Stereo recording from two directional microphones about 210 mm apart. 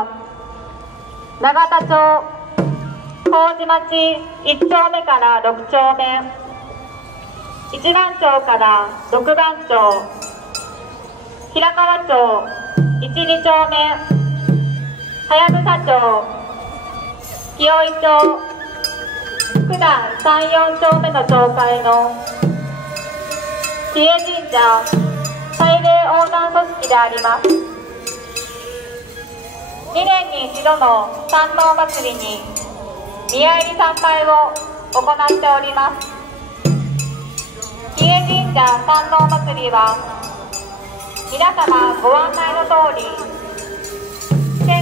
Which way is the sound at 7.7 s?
35° right (ahead or behind).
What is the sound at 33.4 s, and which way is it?
Speech, 25° right (ahead or behind).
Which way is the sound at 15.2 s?
25° right (ahead or behind).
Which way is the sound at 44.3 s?
35° right (ahead or behind).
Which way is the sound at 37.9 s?
25° right (ahead or behind).